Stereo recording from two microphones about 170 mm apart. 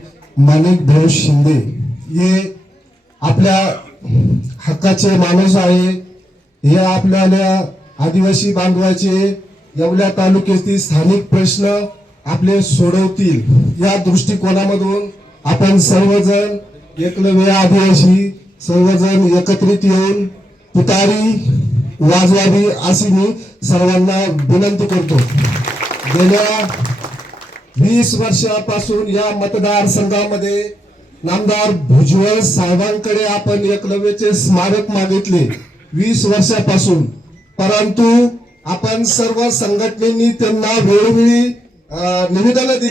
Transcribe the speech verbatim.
माणिक भाऊ शिंदे हे आपल्या हक्काचे माणूस आहे. हे आपल्याला आदिवासी बांधवाचे येवला तालुक्यातील स्थानिक प्रश्न आपले सोडवतील या दृष्टिकोनामधून आपण सर्वजण एकलव्य आदिवासी सर्वजण एकत्रित येऊन तुतारी वाजवावी अशी मी सर्वांना विनंती करतो. गेल्या वीस वर्षापासून या मतदारसंघामध्ये नामदार भुजबळ साहेबांकडे आपण एकलव्याचे स्मारक मागितले वीस वर्षापासून, परंतु आपण सर्व संघटनेनी त्यांना वेळोवेळी निवेदन दिली.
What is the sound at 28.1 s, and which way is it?
Speech, 40° left (ahead or behind).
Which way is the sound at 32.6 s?
50° left (ahead or behind).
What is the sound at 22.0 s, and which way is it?
A man's voice, 15° left (ahead or behind).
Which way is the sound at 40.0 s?
40° left (ahead or behind).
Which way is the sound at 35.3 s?
15° left (ahead or behind).